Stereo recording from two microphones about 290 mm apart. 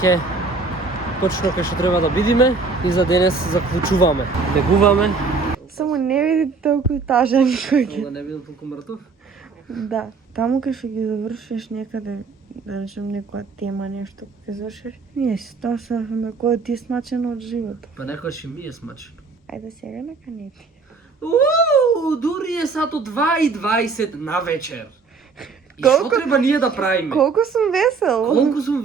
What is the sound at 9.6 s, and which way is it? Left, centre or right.
Speech, centre.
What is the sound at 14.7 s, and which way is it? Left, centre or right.
Speech, centre.